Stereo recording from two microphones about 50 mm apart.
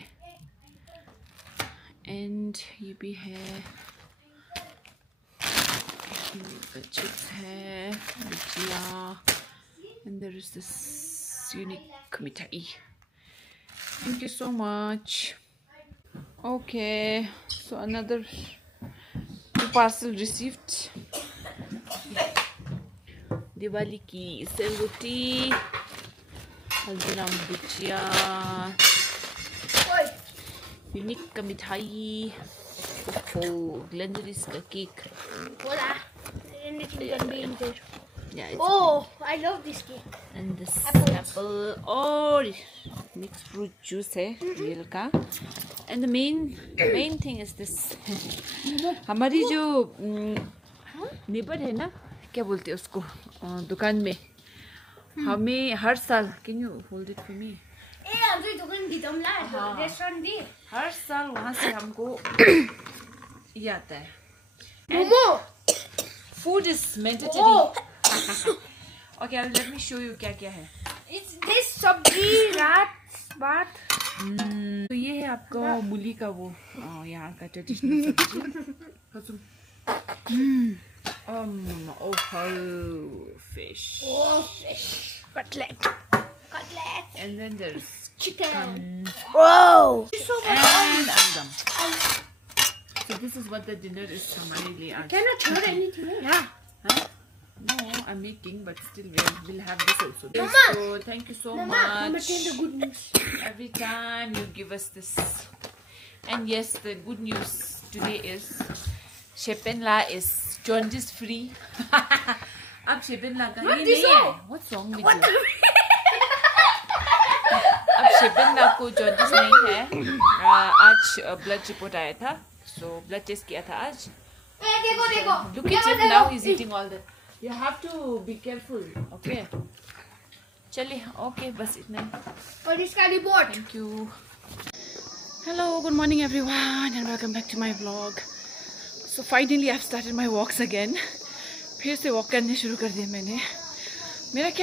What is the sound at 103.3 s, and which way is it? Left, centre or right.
Female singing, right.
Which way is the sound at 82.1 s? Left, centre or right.
Centre.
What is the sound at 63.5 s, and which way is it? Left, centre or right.
Speech, right.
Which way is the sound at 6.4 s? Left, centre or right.
Right.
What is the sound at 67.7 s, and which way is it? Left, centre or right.
Cough, centre.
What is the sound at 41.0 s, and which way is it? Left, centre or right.
Speech, centre.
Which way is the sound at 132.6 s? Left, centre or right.
Right.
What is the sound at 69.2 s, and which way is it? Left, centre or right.
Speech, right.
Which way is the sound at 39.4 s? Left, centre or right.
Right.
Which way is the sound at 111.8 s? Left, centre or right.
Right.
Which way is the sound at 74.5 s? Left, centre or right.
Right.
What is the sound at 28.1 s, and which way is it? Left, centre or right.
A woman's voice, centre.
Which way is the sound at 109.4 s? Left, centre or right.
Centre.